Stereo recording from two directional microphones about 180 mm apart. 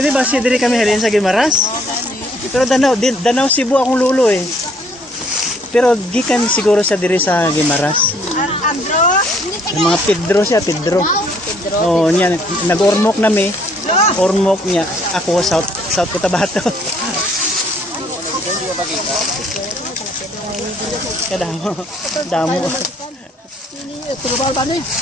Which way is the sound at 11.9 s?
5° left (ahead or behind).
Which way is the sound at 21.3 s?
Centre (ahead or behind).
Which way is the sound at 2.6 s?
Centre (ahead or behind).